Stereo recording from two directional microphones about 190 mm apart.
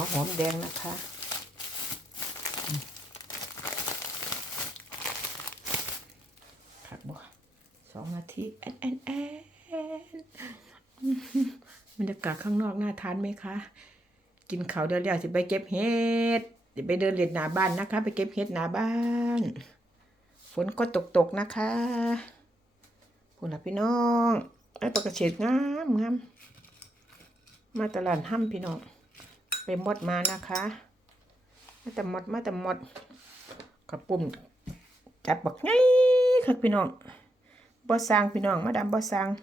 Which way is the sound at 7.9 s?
15° right (ahead or behind).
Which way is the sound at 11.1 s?
Centre (ahead or behind).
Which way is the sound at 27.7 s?
Centre (ahead or behind).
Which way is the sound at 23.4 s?
Centre (ahead or behind).